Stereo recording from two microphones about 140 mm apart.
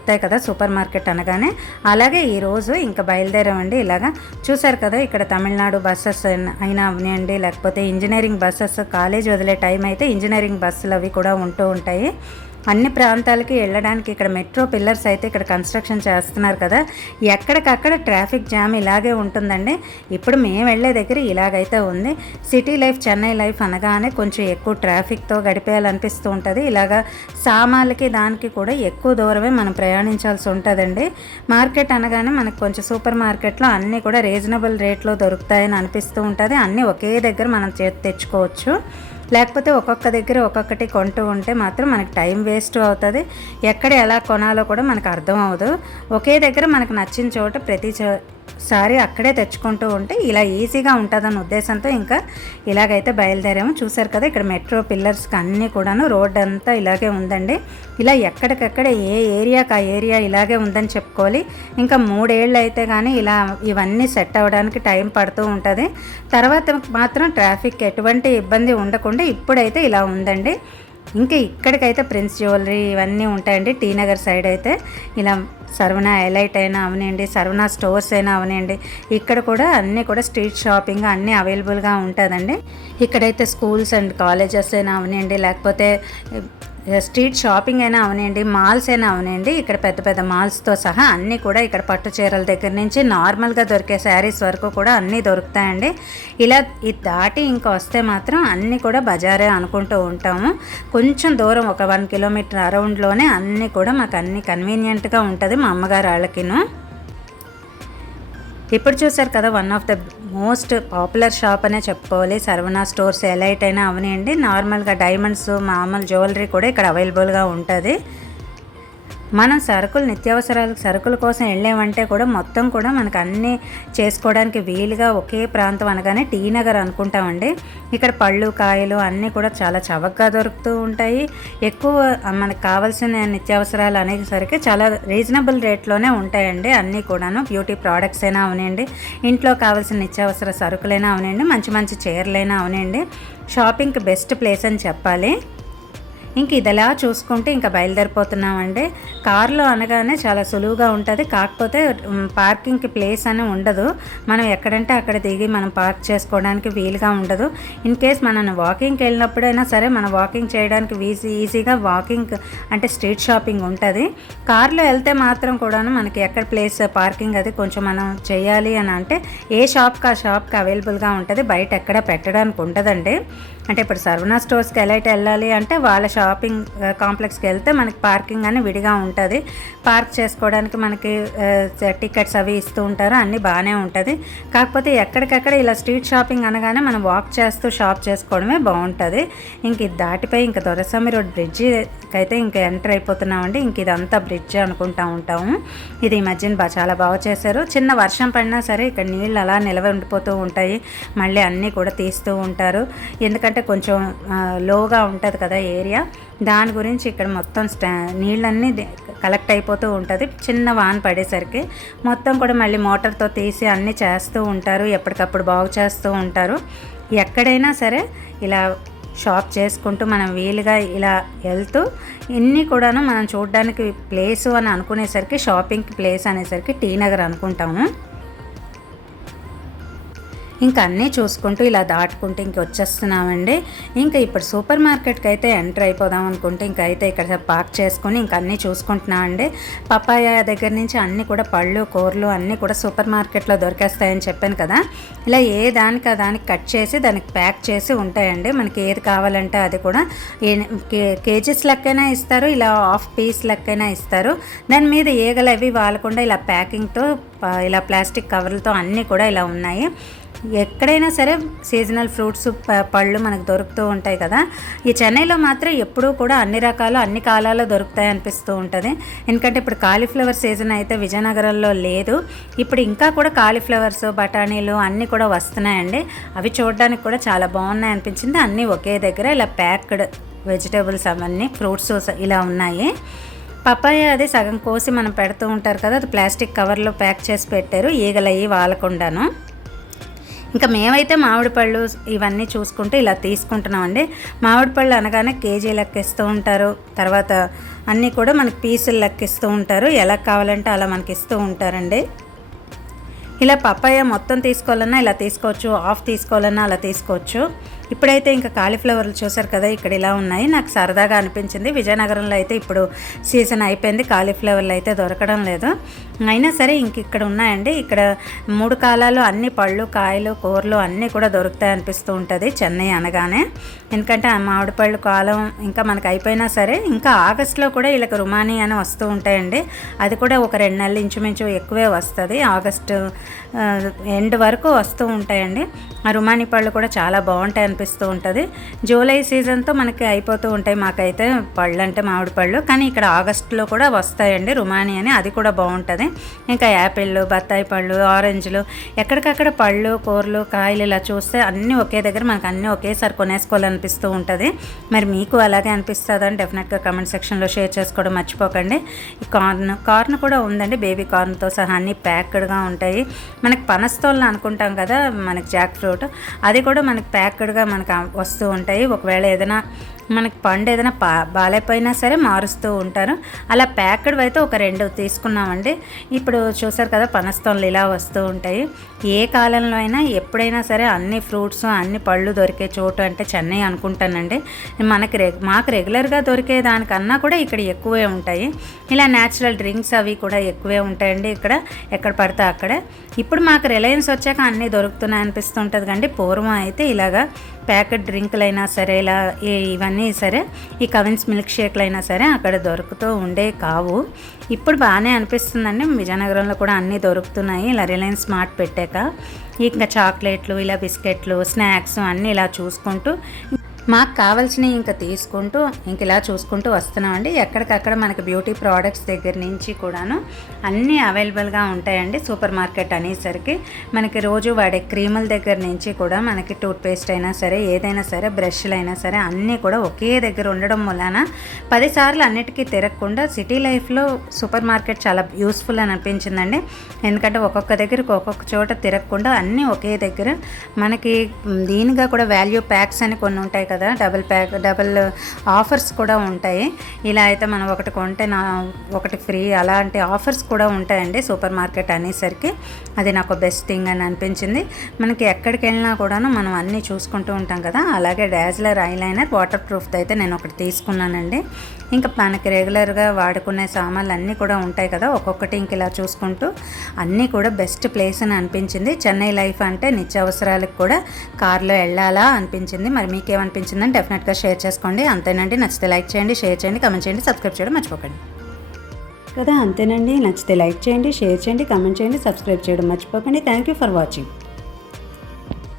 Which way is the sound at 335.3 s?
10° left (ahead or behind).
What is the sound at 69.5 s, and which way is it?
A woman's voice, 25° left (ahead or behind).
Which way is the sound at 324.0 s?
10° left (ahead or behind).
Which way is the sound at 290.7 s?
15° left (ahead or behind).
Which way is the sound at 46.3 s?
25° left (ahead or behind).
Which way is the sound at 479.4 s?
50° left (ahead or behind).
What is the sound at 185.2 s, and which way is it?
A woman's voice, 25° left (ahead or behind).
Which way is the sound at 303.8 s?
20° left (ahead or behind).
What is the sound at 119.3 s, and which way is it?
A woman's voice, 20° left (ahead or behind).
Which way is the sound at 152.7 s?
15° left (ahead or behind).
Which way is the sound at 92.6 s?
25° left (ahead or behind).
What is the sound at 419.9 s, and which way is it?
A woman's voice, centre (ahead or behind).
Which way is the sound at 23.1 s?
25° left (ahead or behind).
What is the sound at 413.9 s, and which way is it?
A woman's voice, 35° left (ahead or behind).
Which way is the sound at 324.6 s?
15° left (ahead or behind).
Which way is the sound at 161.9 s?
15° left (ahead or behind).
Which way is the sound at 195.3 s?
Centre (ahead or behind).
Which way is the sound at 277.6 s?
10° left (ahead or behind).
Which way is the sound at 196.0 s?
20° left (ahead or behind).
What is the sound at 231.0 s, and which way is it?
A woman's voice, 25° left (ahead or behind).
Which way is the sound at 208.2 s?
15° left (ahead or behind).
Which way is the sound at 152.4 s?
30° left (ahead or behind).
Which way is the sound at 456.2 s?
10° left (ahead or behind).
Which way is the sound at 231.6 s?
30° left (ahead or behind).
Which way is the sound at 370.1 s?
10° left (ahead or behind).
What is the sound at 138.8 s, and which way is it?
A woman's voice, 20° left (ahead or behind).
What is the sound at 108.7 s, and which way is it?
A woman's voice, 15° left (ahead or behind).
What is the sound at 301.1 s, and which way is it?
Speech, 15° left (ahead or behind).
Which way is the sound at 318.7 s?
15° left (ahead or behind).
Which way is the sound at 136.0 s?
5° left (ahead or behind).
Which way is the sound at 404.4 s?
5° left (ahead or behind).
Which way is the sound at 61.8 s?
15° left (ahead or behind).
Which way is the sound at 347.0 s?
10° left (ahead or behind).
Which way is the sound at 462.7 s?
25° left (ahead or behind).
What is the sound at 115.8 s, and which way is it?
Speech, 10° left (ahead or behind).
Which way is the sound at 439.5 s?
10° left (ahead or behind).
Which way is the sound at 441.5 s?
5° left (ahead or behind).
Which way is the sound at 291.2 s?
5° left (ahead or behind).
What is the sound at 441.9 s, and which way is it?
A woman's voice, 20° left (ahead or behind).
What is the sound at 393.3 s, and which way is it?
A woman's voice, 10° left (ahead or behind).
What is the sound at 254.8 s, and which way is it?
A woman's voice, 20° left (ahead or behind).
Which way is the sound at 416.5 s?
30° left (ahead or behind).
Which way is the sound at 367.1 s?
15° left (ahead or behind).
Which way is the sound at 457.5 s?
20° left (ahead or behind).